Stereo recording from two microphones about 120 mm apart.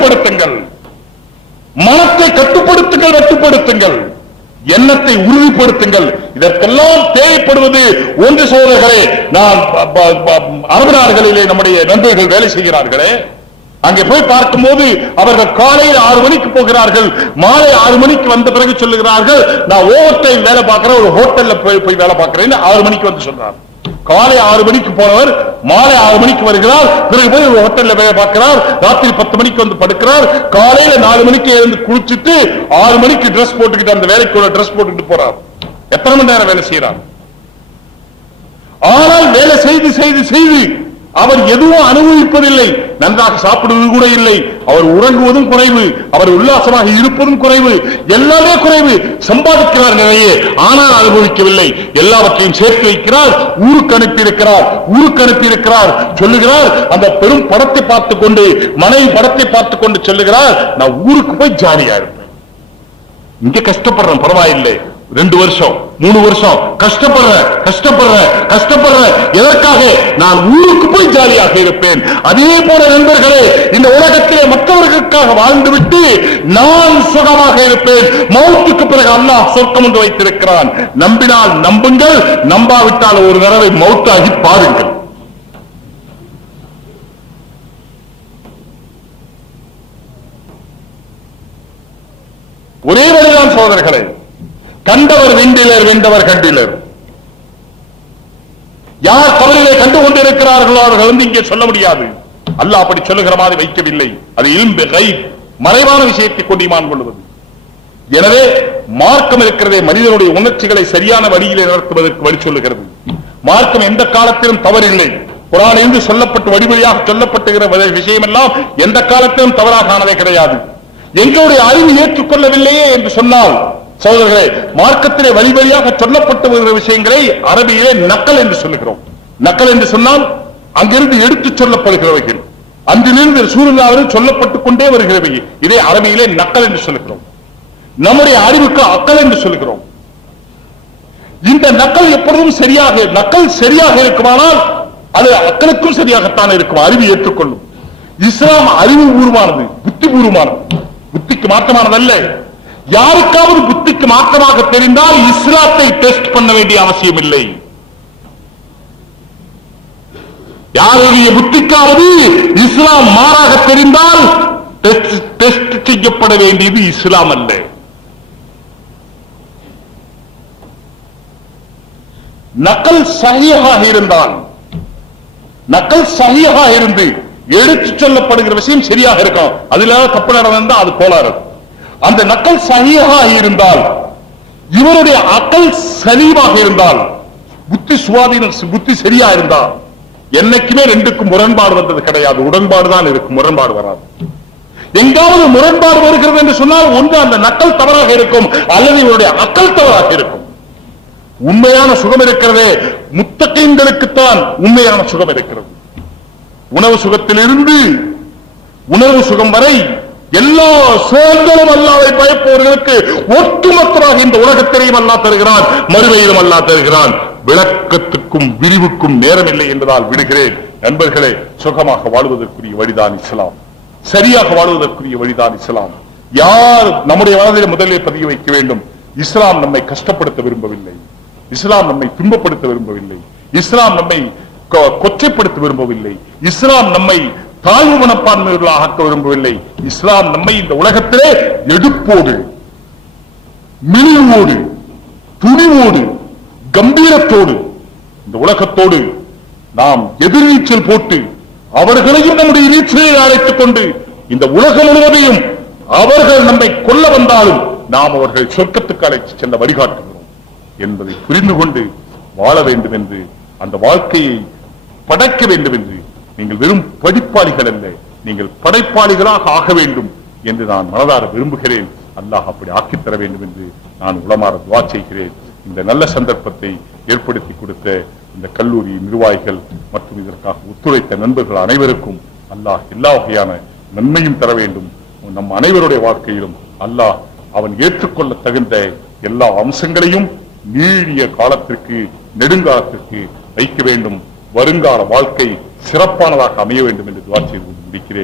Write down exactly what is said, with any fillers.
கட்டுப்படுத்துங்கள், மனத்தை கட்டுப்படுத்துங்கள், கட்டுப்படுத்துங்கள், எண்ணத்தை உறுதிப்படுத்துங்கள். இதற்கெல்லாம் தேவைப்படுவது ஒன்று சோதர்களே. நான் அரபு நாடுகளிலே நம்முடைய நண்பர்கள் வேலை செய்கிறார்களே, அங்கே போய் பார்க்கும்போது அவர்கள் காலையில் ஆறு மணிக்கு போகிறார்கள், மாலை ஆறு மணிக்கு வந்த பிறகு சொல்லுகிறார்கள், நான் ஓவர் டைம் வேலை பார்க்கிறேன், ஒரு ஹோட்டல்ல போய் போய் வேலை பார்க்கிறேன். ஆறு மணிக்கு வந்து சொல்றார். காலை ஆறு மணிக்கு போனவர் மாலை ஆறு மணிக்கு வருகிறார், பிறகு போய் ஒரு ஹோட்டல்ல வேலை பார்க்கிறார், ராத்திரி பத்து மணிக்கு வந்து படுக்கிறார், காலையில நாலு மணிக்கு எழுந்து குளிச்சுட்டு ஆறு மணிக்கு டிரெஸ் போட்டுக்கிட்டு அந்த வேலைக்குள்ள டிரெஸ் போட்டுக்கிட்டு போறார். எத்தனை மணி நேரம் வேலை செய்யறார்? ஆனால் வேலை செய்து செய்து செய்து அவர் எதுவும் அனுபவிப்பதில்லை. நன்றாக சாப்பிடுவது கூட இல்லை, அவர் உறங்குவதும் குறைவு, அவர் உல்லாசமாக இருப்பதும் குறைவு, எல்லாமே குறைவு. சம்பாதிக்கிறார் நிறைய, ஆனால் அனுபவிக்கவில்லை. எல்லாவற்றையும் சேர்த்து வைக்கிறார், ஊருக்கு அனுப்பி இருக்கிறார், ஊருக்கு அனுப்பி இருக்கிறார். சொல்லுகிறார், அந்த பெரும் படத்தை பார்த்துக் கொண்டு, மனைவி படத்தை பார்த்துக் கொண்டு சொல்லுகிறார், நான் ஊருக்கு போய் ஜாலியா இருப்பேன். இங்க கஷ்டப்படுறேன், பரவாயில்லை, ரெண்டு வருஷம் மூணு வருஷம் கஷ்டப்படுறேன் கஷ்டப்படுறேன் கஷ்டப்படுறேன் எதற்காக? நான் ஊருக்கு போய் ஜாலியாக இருப்பேன். அதே போல நண்பர்களே, இந்த உலகத்திலே மற்றவர்களுக்காக வாழ்ந்துவிட்டு நான் சுகமாக இருப்பேன். மௌத்துக்கு பிறகு அல்லாஹ் சொர்க்கம் என்று வைத்திருக்கிறான். நம்பினால் நம்புங்கள், நம்பாவிட்டால் ஒரு தடவை மௌத்தாகி பாருங்கள். ஒரே வழிதான் சோதர்களே, கண்டவர் வெண்டிலர், வெண்டவர் கண்டிலர். யார் கவலையை கண்டு கொண்டிருக்கிறார்களோ அவர்கள் வந்து இங்கே சொல்ல முடியாது. அல்லாஹ் அப்படி சொல்லுகிற மாதிரி வைக்கவில்லை. அது இல்ம் கைப், மறைவான விஷயத்தை கொண்டு ஈமான் கொள்வது. எனவே மார்க்கம் இருக்கிறதே மனிதனுடைய உணர்ச்சிகளை சரியான வழியிலே நடத்துவதற்கு வழி சொல்லுகிறது. மார்க்கம் எந்த காலத்திலும் தவறில்லை. குர்ஆனில் சொல்லப்பட்டு வழிவழியாக சொல்லப்பட்டுகிற விஷயம் எல்லாம் எந்த காலத்திலும் தவறாக ஆனதே கிடையாது. எங்களுடைய அறிவு ஏற்றுக்கொள்ளவில்லையே என்று சொன்னால் சோதரர்களே, மார்க்கத்திலே வழி வழியாக சொல்லப்பட்டு வருகிற விஷயங்களை அரபியிலே நக்கல் என்று சொல்லுகிறோம். நக்கல் என்று சொன்னால் அங்கிருந்து எடுத்துச் சொல்லப்படுகிறவைகள், அன்றிலிருந்து ரசூலுல்லாஹ் சொல்லப்பட்டுக் கொண்டே வருகிறவை. இதை அரபியிலே நக்கல் என்று சொல்லுகிறோம். நம்முடைய அறிவுக்கு அக்கல் என்று சொல்லுகிறோம். இந்த நக்கல் எப்பொழுதும் சரியாக, நக்கல் சரியாக இருக்குமானால் அது அக்கலுக்கும் சரியாகத்தான் இருக்கும். அறிவு ஏற்றுக்கொள்ளும். இஸ்லாம் அறிவு பூர்வமானது, புத்தி பூர்வமானது, புத்திக்கு மாற்றமானதல்ல. யாருக்காவது புத்திக்கு மாற்றமாக தெரிந்தால் இஸ்லாத்தை டெஸ்ட் பண்ண வேண்டிய அவசியம் இல்லை. யாருடைய புத்திக்காவது இஸ்லாம் மாறாக தெரிந்தால் டெஸ்ட் செய்யப்பட வேண்டியது இஸ்லாம் அல்ல. நக்கல் சஹீஹாக இருந்தால், நக்கல் சஹீஹாக இருந்து எடுத்துச் சொல்லப்படுகிற விஷயம் சரியாக இருக்கும். அதுல தப்பு நடந்தா அது கோளாறு. அந்த நக்கல் சஹீஹாக இருந்தால், இவருடைய அக்கல் சலீமாக இருந்தால், புத்தி சுவாதீனம், புத்தி சரியா இருந்தால், என்னைக்குமே ரெண்டுக்கும் முரண்பாடு வந்தது கிடையாது. உடன்பாடு தான் இருக்கும், முரண்பாடு வராது. எங்காவது முரண்பாடு வருகிறது என்று சொன்னால் ஒன்று அந்த நக்கல் தவறாக இருக்கும், அல்லது இவருடைய அக்கல் தவறாக இருக்கும். உண்மையான சுகம் இருக்கிறதே முத்தகீன்களுக்குத்தான் உண்மையான சுகம் இருக்கிறது. உணவு சுகத்திலிருந்து உணர்வு சுகம் வரை எல்லா சுகங்களும் அல்லாஹ்வை பயப்பவர்களுக்கு ஒட்டுமொத்தமாக இந்த உலகத்திலேயும் அல்லாஹ் தருகிறான், மறுமையிலும் அல்லாஹ் தருகிறான். விளக்கத்துக்கும் விரிவுக்கும் நேரம் இல்லை என்பதால் விடுகிறேன். நண்பர்களே, சுகமாக வாழ்வதற்குரிய வழிதான் இஸ்லாம், சரியாக வாழ்வதற்குரிய வழிதான் இஸ்லாம். யார் நம்முடைய மனதில் முதலில் பதிய வைக்க வேண்டும், இஸ்லாம் நம்மை கஷ்டப்படுத்த விரும்பவில்லை, இஸ்லாம் நம்மை துன்பப்படுத்த விரும்பவில்லை, இஸ்லாம் நம்மை கொச்சைப்படுத்த விரும்பவில்லை, இஸ்லாம் நம்மை தாழ்வு மனப்பான்மையாக ஆக்க விரும்பவில்லை. இஸ்லாம் நம்மை இந்த உலகத்திலே எடுப்போடு, மிளிவோடு, துணிவோடு, கம்பீரத்தோடு இந்த உலகத்தோடு நாம் எதிர்நீச்சல் போட்டு அவர்களையும் நம்முடைய நீச்சலை அழைத்துக் கொண்டு இந்த உலகம் முழுவதையும் அவர்கள் நம்மை கொல்ல வந்தாலும் நாம் அவர்களை சொர்க்கத்துக்கு அழைத்து செல்ல வழிகாட்டுகிறோம் என்பதை புரிந்து கொண்டு வாழ வேண்டும் என்று, அந்த வாழ்க்கையை படைக்க வேண்டும் என்று, நீங்கள் வெறும் படிப்பாளிகள் அல்ல, நீங்கள் படைப்பாளிகளாக ஆக வேண்டும் என்று நான் மனதார விரும்புகிறேன். அல்லாஹ் அப்படி ஆக்கித்தர வேண்டும் என்று நான் உளமாற துஆ செய்கிறேன். இந்த நல்ல சந்தர்ப்பத்தை ஏற்படுத்தி கொடுத்த இந்த கல்லூரி நிர்வாகிகள் மற்றும் இதற்காக ஒத்துழைத்த நண்பர்கள் அனைவருக்கும் அல்லாஹ் எல்லா வகையான நன்மையும் தர வேண்டும். நம் அனைவருடைய வாழ்க்கையிலும் அல்லாஹ் அவன் ஏற்றுக்கொள்ள தகுந்த எல்லா அம்சங்களையும் நீடிய காலத்திற்கு, நெடுங்காலத்திற்கு வைக்க வேண்டும். வருங்கால வாழ்க்கை சிறப்பானதாக அமைய வேண்டும் என்று துஆ செய்து முடிக்கிறேன்.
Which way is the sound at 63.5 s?
50° left (ahead or behind).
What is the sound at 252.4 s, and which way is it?
A man's voice, 45° left (ahead or behind).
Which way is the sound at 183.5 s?
50° left (ahead or behind).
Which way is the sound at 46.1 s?
50° left (ahead or behind).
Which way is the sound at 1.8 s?
50° left (ahead or behind).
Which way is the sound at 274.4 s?
40° left (ahead or behind).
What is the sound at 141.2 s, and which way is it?
A man's voice, 50° left (ahead or behind).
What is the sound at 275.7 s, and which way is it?
A man's voice, 50° left (ahead or behind).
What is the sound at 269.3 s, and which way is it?
A man's voice, 55° left (ahead or behind).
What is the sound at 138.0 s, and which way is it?
A man's voice, 50° left (ahead or behind).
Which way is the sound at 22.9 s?
45° left (ahead or behind).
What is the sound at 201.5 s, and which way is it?
A man's voice, 45° left (ahead or behind).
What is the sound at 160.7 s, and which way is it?
A man's voice, 45° left (ahead or behind).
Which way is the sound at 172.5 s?
50° left (ahead or behind).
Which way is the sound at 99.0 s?
40° left (ahead or behind).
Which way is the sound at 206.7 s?
40° left (ahead or behind).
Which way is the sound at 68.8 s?
45° left (ahead or behind).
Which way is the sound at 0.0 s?
50° left (ahead or behind).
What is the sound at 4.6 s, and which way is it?
A man's voice, 45° left (ahead or behind).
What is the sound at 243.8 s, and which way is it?
A man's voice, 45° left (ahead or behind).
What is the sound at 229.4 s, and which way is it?
A man's voice, 50° left (ahead or behind).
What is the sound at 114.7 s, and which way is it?
A man's voice, 45° left (ahead or behind).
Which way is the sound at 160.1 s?
55° left (ahead or behind).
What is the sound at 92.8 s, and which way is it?
A man's voice, 50° left (ahead or behind).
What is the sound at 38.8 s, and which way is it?
A man's voice, 45° left (ahead or behind).